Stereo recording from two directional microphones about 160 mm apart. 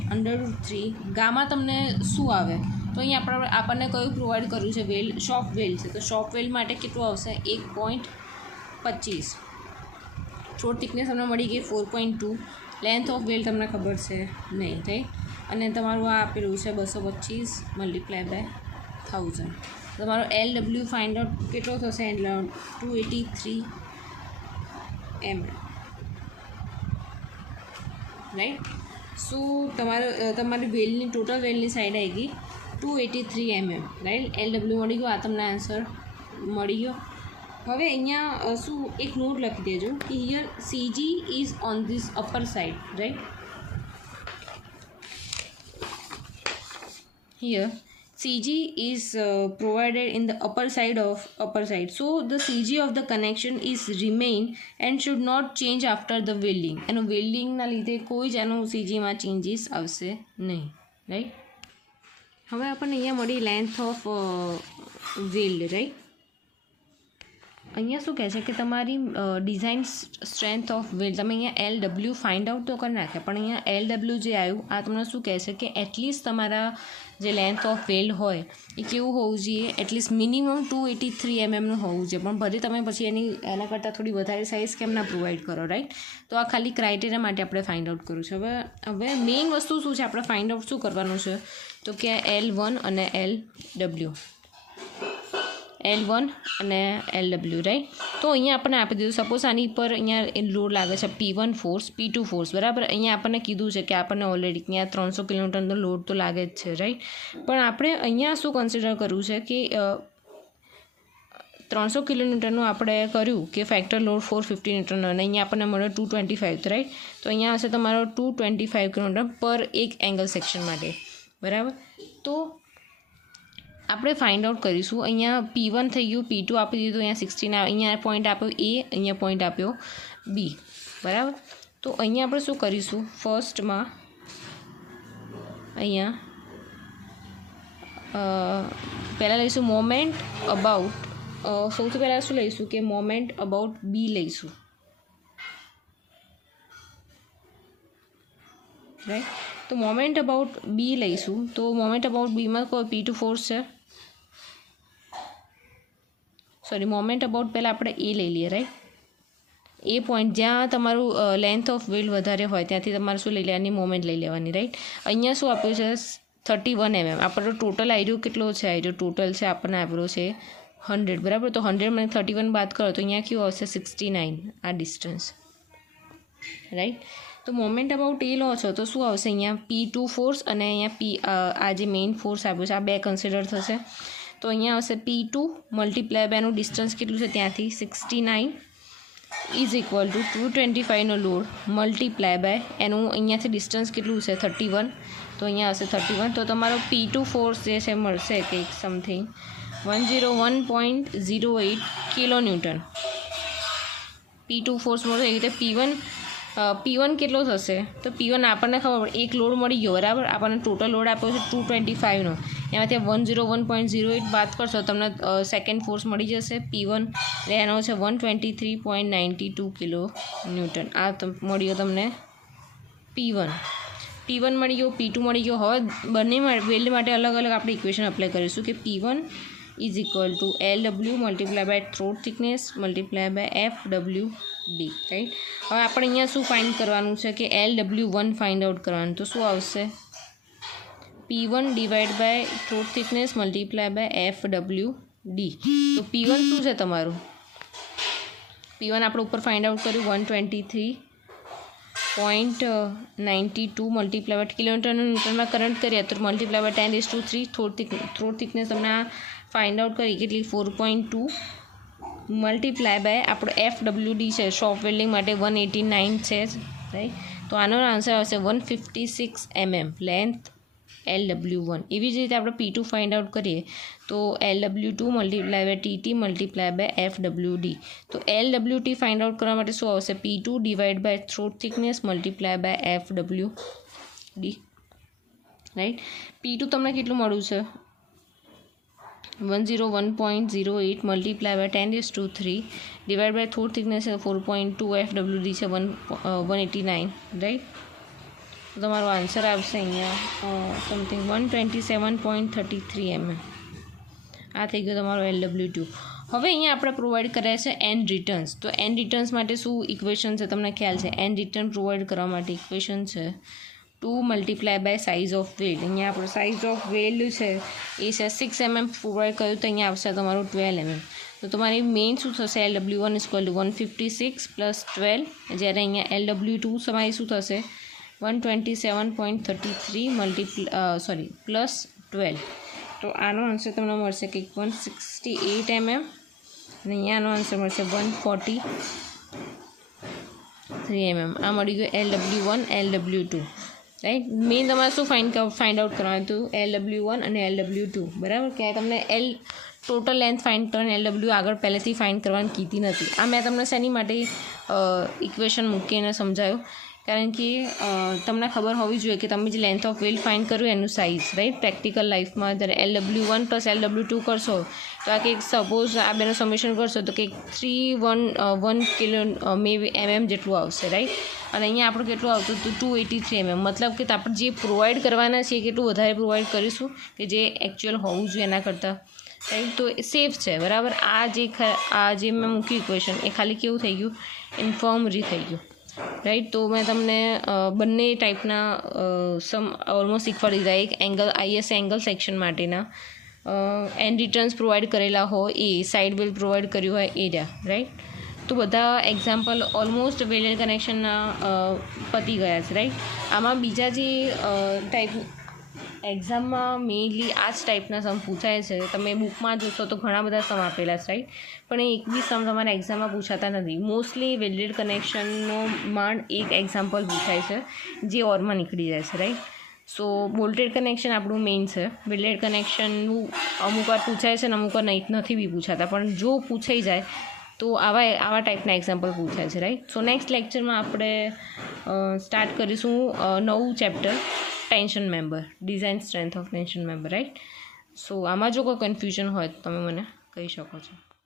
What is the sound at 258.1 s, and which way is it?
A woman's voice, 45° left (ahead or behind).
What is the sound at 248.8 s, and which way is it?
Speech, 25° left (ahead or behind).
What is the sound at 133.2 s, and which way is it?
Speech, 45° left (ahead or behind).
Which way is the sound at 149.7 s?
45° left (ahead or behind).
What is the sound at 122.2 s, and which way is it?
Speech, 15° left (ahead or behind).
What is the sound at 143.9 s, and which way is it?
A woman's voice, 25° left (ahead or behind).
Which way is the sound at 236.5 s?
50° left (ahead or behind).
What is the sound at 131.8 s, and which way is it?
Speech, 20° left (ahead or behind).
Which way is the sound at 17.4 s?
35° left (ahead or behind).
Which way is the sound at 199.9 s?
35° left (ahead or behind).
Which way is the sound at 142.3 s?
40° left (ahead or behind).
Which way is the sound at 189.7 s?
25° left (ahead or behind).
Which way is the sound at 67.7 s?
25° left (ahead or behind).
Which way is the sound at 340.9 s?
35° left (ahead or behind).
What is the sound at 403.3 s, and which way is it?
A woman's voice, 25° left (ahead or behind).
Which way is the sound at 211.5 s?
25° left (ahead or behind).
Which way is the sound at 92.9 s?
30° left (ahead or behind).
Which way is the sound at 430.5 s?
35° left (ahead or behind).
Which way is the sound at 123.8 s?
25° left (ahead or behind).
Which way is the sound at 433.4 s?
35° left (ahead or behind).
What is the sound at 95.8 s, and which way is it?
A woman's voice, 30° left (ahead or behind).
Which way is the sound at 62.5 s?
15° left (ahead or behind).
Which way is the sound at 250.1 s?
45° left (ahead or behind).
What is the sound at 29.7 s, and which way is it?
A woman's voice, 45° left (ahead or behind).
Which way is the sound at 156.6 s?
25° left (ahead or behind).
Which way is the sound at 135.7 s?
35° left (ahead or behind).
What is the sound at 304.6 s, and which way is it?
A woman's voice, 35° left (ahead or behind).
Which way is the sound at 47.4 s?
30° left (ahead or behind).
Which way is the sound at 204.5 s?
25° left (ahead or behind).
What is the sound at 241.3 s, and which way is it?
A woman's voice, 30° left (ahead or behind).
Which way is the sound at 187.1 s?
40° left (ahead or behind).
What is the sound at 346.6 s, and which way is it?
Speech, 45° left (ahead or behind).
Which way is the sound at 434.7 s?
20° left (ahead or behind).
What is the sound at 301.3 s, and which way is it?
Speech, 45° left (ahead or behind).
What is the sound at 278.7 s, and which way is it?
Speech, 30° left (ahead or behind).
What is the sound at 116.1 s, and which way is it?
Speech, 25° left (ahead or behind).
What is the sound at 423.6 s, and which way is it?
Speech, 15° left (ahead or behind).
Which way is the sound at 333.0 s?
50° left (ahead or behind).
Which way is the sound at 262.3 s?
45° left (ahead or behind).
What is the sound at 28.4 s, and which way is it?
A woman's voice, 35° left (ahead or behind).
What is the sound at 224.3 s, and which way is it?
A woman's voice, 45° left (ahead or behind).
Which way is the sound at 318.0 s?
25° left (ahead or behind).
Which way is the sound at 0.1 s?
40° left (ahead or behind).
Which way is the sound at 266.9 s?
50° left (ahead or behind).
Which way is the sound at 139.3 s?
25° left (ahead or behind).